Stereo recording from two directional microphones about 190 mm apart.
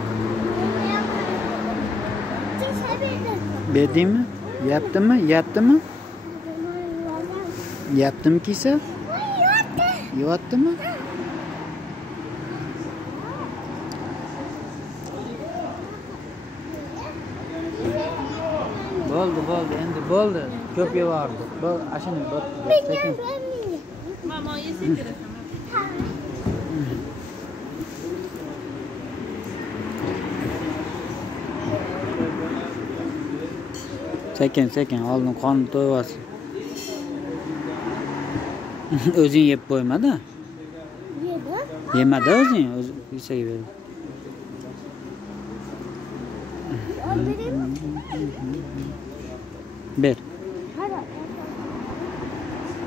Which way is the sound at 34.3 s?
5° left (ahead or behind).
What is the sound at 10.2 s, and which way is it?
Speech, 15° right (ahead or behind).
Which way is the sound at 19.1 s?
5° right (ahead or behind).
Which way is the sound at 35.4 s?
5° left (ahead or behind).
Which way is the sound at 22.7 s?
10° right (ahead or behind).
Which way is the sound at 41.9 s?
Centre (ahead or behind).